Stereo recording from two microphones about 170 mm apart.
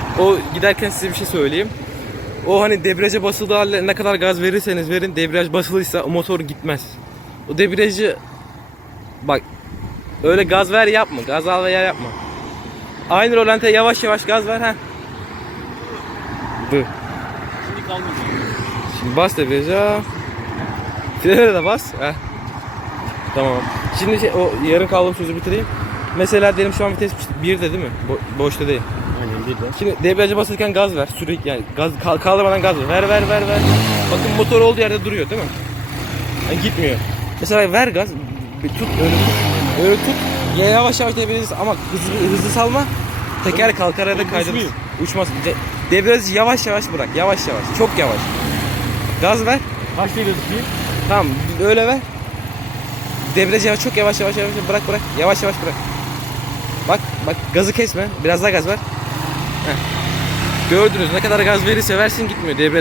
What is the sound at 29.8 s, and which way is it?
Speech, 5° right (ahead or behind).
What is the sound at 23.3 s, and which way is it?
Speech, centre (ahead or behind).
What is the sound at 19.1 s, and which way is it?
Speech, centre (ahead or behind).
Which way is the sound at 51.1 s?
10° right (ahead or behind).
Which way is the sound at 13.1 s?
5° right (ahead or behind).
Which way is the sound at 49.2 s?
15° right (ahead or behind).